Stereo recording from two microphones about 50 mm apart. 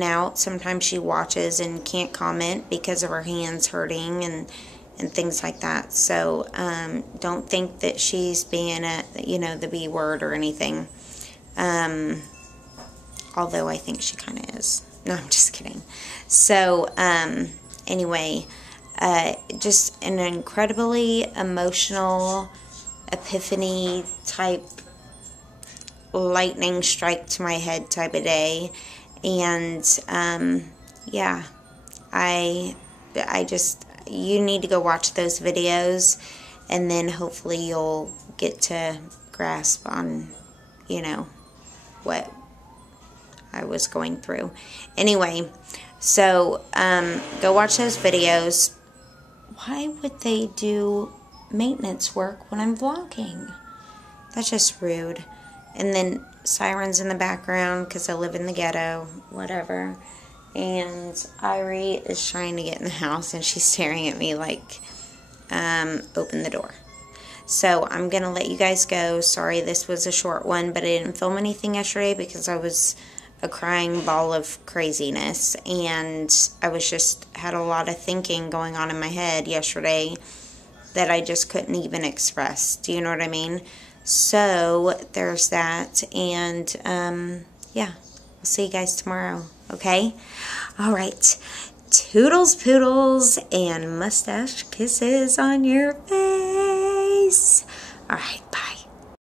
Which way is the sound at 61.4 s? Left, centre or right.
Left.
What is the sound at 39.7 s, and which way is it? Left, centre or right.
A woman's voice, centre.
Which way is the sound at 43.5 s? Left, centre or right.
Centre.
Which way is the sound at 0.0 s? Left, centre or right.
Centre.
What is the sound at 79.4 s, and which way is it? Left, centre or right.
A woman's voice, centre.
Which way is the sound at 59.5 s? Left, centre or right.
Centre.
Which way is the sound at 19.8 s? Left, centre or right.
Centre.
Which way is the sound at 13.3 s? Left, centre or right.
Centre.